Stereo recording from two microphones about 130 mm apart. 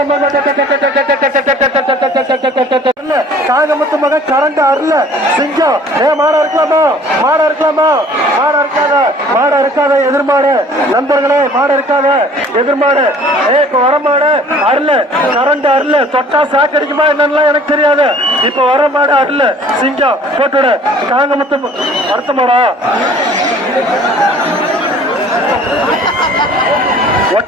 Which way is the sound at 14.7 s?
40° right (ahead or behind).